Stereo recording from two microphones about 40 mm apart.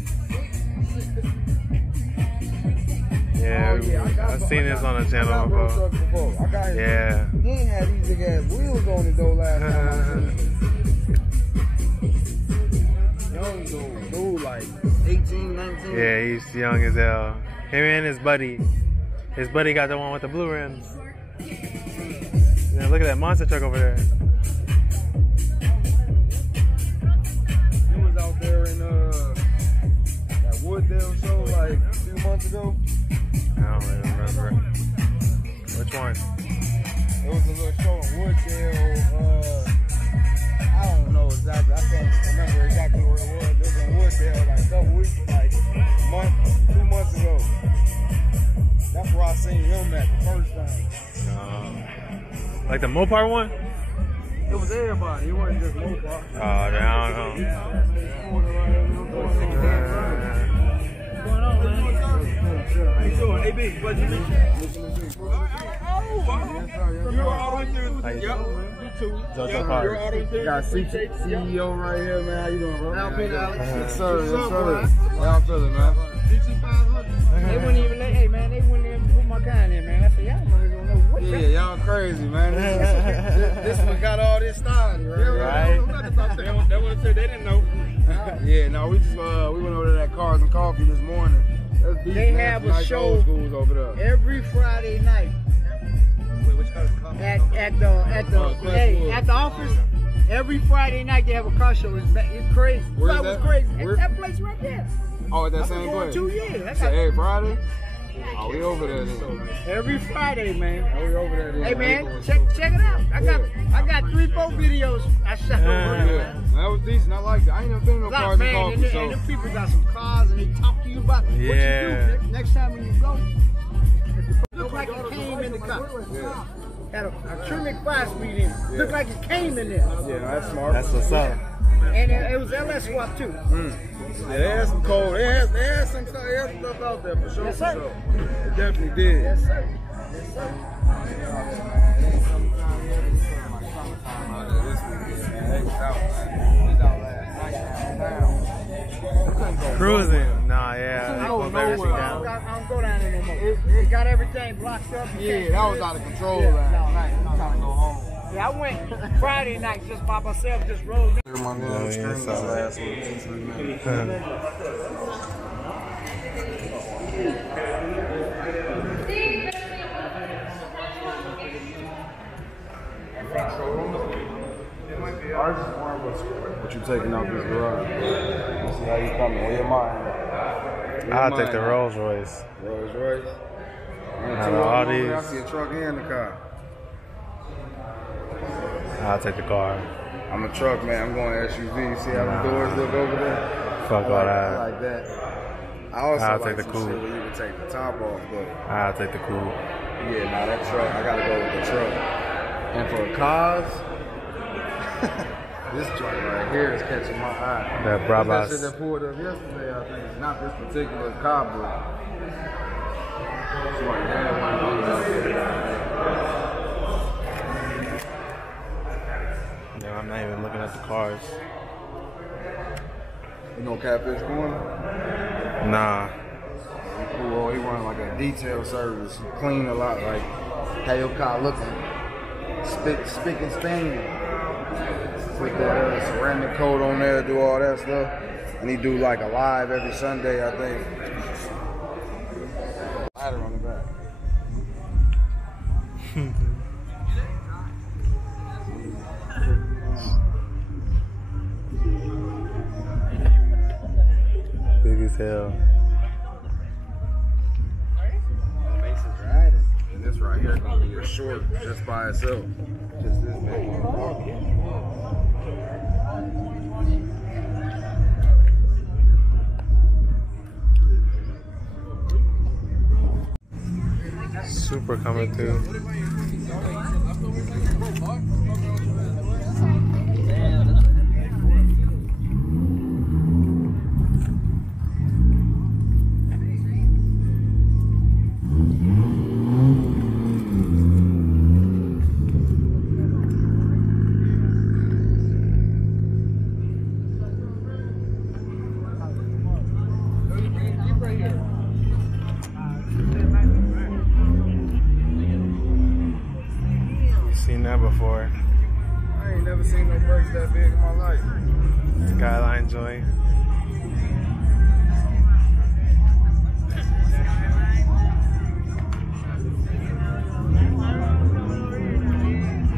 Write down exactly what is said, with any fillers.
Yeah, oh, yeah I got, I've seen this on the channel before. before. I got yeah. He ain't had these big ass wheels on it though last time. Young dude, dude, like eighteen, nineteen. Yeah, he's young as hell. Him and his buddy. His buddy got the one with the blue rims. Yeah, look at that monster truck over there. He was out there in uh, that Wooddale show like a few months ago. I don't really remember. Which one? It was a little show in Wooddale. Uh, I don't know exactly. I can't remember exactly where it was. It was in Wooddale like a couple weeks, like a month, two months ago. That's where I seen him at the first time. Uh, like the Mopar one? It was everybody. It wasn't just Mopar. Oh, I don't know. How you doing? A B, what you mean? You're auto enthusiast. Yep. You too. You're auto enthusiast. Got C E O right here, man. How you doing, bro? Yes, sir. Yes, sir. How y'all feeling, man? They wouldn't even, they, hey, man, they wouldn't even put my kind in, man. I said, y'all don't know what. Yeah, y'all crazy, man. This, this one got all this started, right? Right. They would have said they didn't know. Yeah, no, we just, uh, we went over to that Cars and Coffee this morning. They have a show over there every Friday night at at the at the uh, hey, at the office. Every Friday night they have a car show. It's, it's crazy. Where is that? It's crazy. Where? That place right there. Oh, at that I've same place. Two years. That's so every Friday. Oh, we over there then. Every Friday, man. Oh, we over there then. Hey, man, check check it out. I got yeah. I got three, four videos I shot over uh, there. Yeah. That was decent. I like that. I ain't never been to no like, Cars man, and Coffee. And, the, so. and the people got some cars and they talk to you about yeah. what you do. Next time when you go, it looked like it came in the car. Yeah. Had a, a Tremec five speed in it. Yeah. Looked like it came in there. Yeah, that's smart. That's what's up. And it, it was L S swap too. Mm. Yeah, they had some cold. They had, they had some stuff, they had stuff out there for sure. Yes, sir. For sure. They definitely did. Yes, sir. Yes, sir. Cruising. Nah, yeah. I don't know where. I don't, I don't go down there no more. It, it got everything blocked up. Yeah, that was out of control yeah, last no, night. I'm trying to go home. Yeah, I went Friday night just by myself, just rolled. My nails screamed last week, two, three minutes. Front showroom. Ours is more of a sport. What you taking out this garage? Let's see how you coming. Where your mind? I'll take the Rolls Royce. Rolls Royce? Out of all these. I see a truck and the car. I'll take the car. I'm a truck man. I'm going S U V. See how nah. the doors look over there? Fuck all like, that. I like that. I also I'll like take the coupe. Shit where you can take the top off though. I'll take the coupe. Yeah, nah, that truck. I gotta go with the truck. And for cars, this joint right here is catching my eye. That Brabus. That shit that pulled up yesterday, I think. It's not this particular car, but it's like that one. Yeah, I'm not even looking at the cars. You know Catfish Corner? Nah. Cool. He run like a detail service. He clean a lot, like how your car looking. Spick, spick and span. Put that uh, ceramic coat on there, do all that stuff. And he do like a live every Sunday, I think. Ladder on the back. Big as hell. And this right here is gonna be a short just by itself. Just this big one. Super coming through. Seen that before. I ain't never seen no brakes that big in my life. Skyline joint.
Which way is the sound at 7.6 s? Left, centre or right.
Centre.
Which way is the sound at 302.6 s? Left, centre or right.
Centre.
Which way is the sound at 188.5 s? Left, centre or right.
Centre.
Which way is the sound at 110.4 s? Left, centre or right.
Centre.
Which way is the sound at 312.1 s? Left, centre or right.
Centre.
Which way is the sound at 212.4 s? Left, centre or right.
Centre.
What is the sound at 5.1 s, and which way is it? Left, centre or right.
Speech, centre.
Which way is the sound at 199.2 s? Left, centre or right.
Centre.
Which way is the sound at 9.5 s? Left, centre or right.
Centre.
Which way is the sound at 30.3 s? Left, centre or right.
Centre.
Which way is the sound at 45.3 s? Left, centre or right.
Centre.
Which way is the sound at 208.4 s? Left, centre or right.
Centre.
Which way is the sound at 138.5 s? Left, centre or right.
Centre.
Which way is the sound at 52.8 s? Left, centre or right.
Left.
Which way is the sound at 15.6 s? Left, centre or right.
Centre.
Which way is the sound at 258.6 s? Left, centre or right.
Centre.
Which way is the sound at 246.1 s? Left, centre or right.
Left.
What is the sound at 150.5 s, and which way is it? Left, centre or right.
Music, left.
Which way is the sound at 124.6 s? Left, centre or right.
Centre.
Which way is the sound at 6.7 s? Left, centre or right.
Centre.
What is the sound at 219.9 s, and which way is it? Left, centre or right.
Speech, centre.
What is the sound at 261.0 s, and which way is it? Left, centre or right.
A man's voice, right.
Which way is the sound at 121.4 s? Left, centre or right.
Left.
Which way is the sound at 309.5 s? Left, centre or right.
Centre.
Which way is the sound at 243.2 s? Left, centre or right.
Centre.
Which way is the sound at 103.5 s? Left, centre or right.
Centre.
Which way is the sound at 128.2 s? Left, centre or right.
Centre.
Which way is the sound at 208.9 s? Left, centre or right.
Centre.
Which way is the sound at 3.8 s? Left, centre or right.
Centre.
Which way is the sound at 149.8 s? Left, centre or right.
Left.